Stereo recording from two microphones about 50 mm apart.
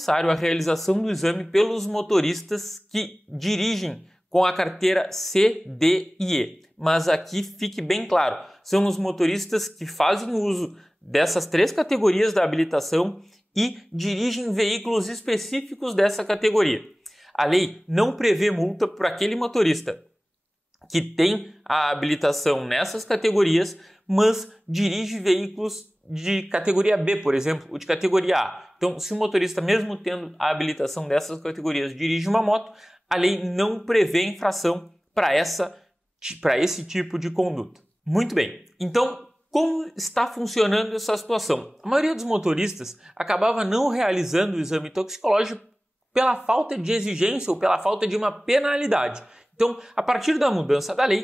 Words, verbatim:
necessário a realização do exame pelos motoristas que dirigem com a carteira C, D e E. Mas aqui fique bem claro, são os motoristas que fazem uso dessas três categorias da habilitação e dirigem veículos específicos dessa categoria. A lei não prevê multa para aquele motorista que tem a habilitação nessas categorias, mas dirige veículos de categoria B, por exemplo, ou de categoria A. Então, se o motorista, mesmo tendo a habilitação dessas categorias, dirige uma moto, a lei não prevê infração para essa, para esse tipo de conduta. Muito bem, então como está funcionando essa situação? A maioria dos motoristas acabava não realizando o exame toxicológico pela falta de exigência ou pela falta de uma penalidade. Então, a partir da mudança da lei,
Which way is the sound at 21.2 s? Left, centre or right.
Centre.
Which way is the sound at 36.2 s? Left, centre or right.
Centre.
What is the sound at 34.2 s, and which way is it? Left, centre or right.
Speech, centre.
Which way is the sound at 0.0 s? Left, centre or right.
Centre.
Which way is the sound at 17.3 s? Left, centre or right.
Centre.